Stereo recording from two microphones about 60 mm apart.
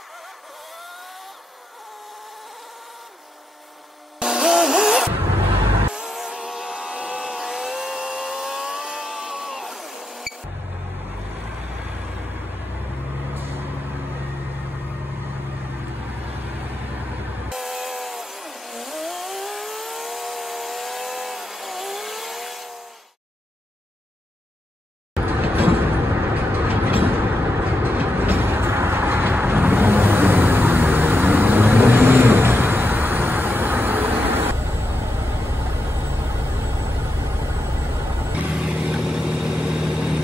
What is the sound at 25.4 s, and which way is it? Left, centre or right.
Vehicle, right.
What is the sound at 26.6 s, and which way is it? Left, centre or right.
Train, right.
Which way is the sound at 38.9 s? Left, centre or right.
Centre.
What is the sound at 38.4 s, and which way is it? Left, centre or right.
Vehicle, right.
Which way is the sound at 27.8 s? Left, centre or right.
Right.